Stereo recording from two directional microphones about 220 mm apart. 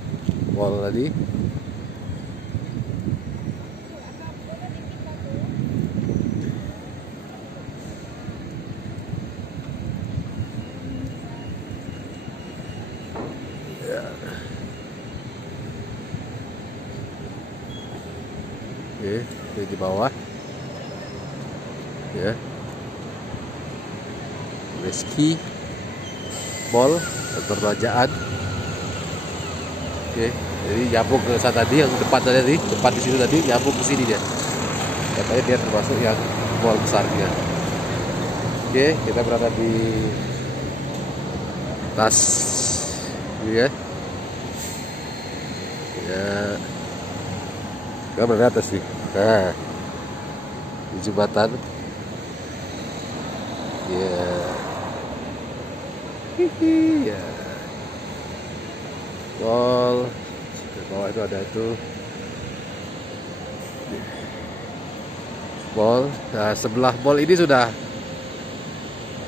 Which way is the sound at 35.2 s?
10° left (ahead or behind).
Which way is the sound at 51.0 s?
5° left (ahead or behind).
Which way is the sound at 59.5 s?
10° left (ahead or behind).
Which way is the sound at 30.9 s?
5° left (ahead or behind).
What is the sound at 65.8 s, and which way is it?
A man's voice, 5° left (ahead or behind).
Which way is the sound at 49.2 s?
5° left (ahead or behind).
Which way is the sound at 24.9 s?
15° left (ahead or behind).